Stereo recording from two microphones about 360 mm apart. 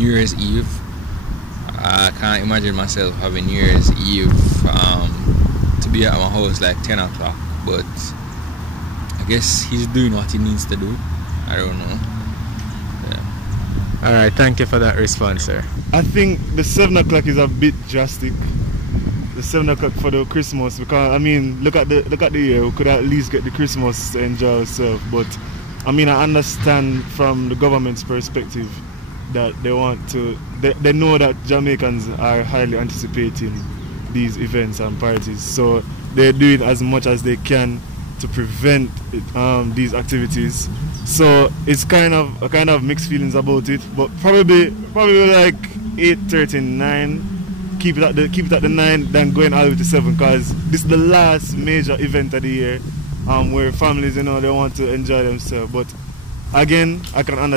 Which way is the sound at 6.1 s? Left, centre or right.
Right.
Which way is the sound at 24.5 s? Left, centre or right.
Right.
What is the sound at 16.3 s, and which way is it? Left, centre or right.
Speech, right.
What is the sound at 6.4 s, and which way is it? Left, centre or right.
Speech, right.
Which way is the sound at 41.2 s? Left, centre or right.
Right.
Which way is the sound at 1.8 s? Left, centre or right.
Right.